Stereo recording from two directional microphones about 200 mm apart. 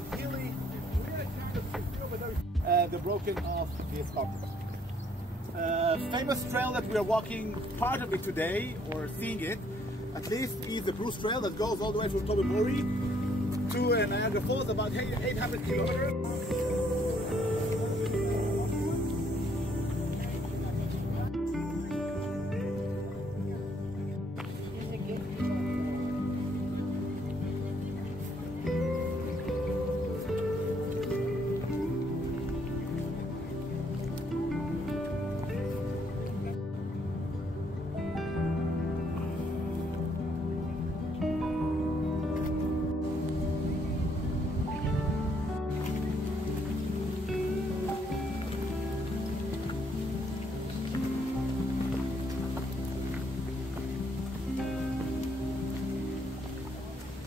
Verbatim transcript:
Hilly, kind of secure, but very, uh, the broken off the escarpment. Uh, famous trail that we are walking part of it today, or seeing it, at least, is the Bruce Trail that goes all the way from Tobermory to uh, Niagara Falls, about eight hundred kilometers.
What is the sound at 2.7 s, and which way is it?
Speech, 50° right (ahead or behind).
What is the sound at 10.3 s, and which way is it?
Speech, 20° left (ahead or behind).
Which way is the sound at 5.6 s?
35° right (ahead or behind).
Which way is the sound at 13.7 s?
55° left (ahead or behind).